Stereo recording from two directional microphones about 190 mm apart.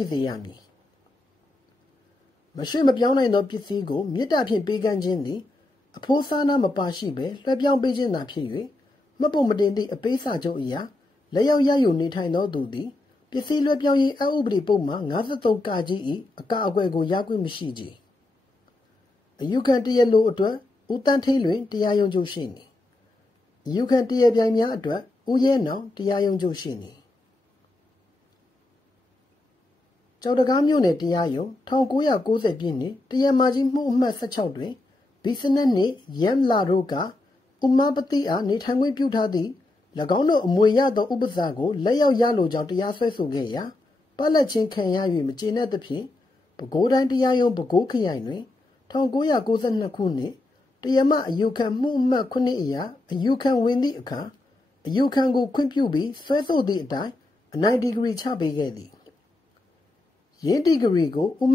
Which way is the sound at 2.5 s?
20° left (ahead or behind).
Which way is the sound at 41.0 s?
25° left (ahead or behind).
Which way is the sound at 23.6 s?
20° left (ahead or behind).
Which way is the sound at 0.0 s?
20° left (ahead or behind).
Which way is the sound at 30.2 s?
20° left (ahead or behind).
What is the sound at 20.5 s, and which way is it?
Speech, 25° left (ahead or behind).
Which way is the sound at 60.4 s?
20° left (ahead or behind).